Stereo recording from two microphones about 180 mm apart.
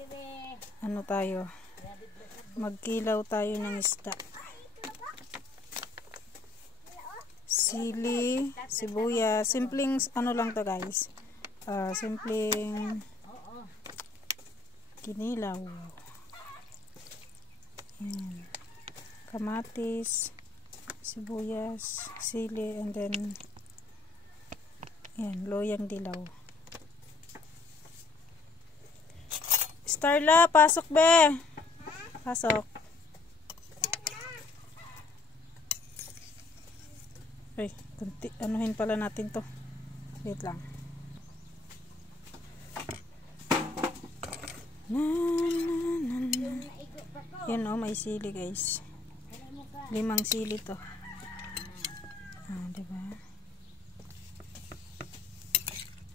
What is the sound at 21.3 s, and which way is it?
Speech, 10° left (ahead or behind).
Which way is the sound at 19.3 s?
15° left (ahead or behind).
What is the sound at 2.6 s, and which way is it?
Speech, 15° left (ahead or behind).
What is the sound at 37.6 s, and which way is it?
Humming, 10° left (ahead or behind).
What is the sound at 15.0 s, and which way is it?
Speech, 10° left (ahead or behind).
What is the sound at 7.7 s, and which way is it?
Speech, 15° left (ahead or behind).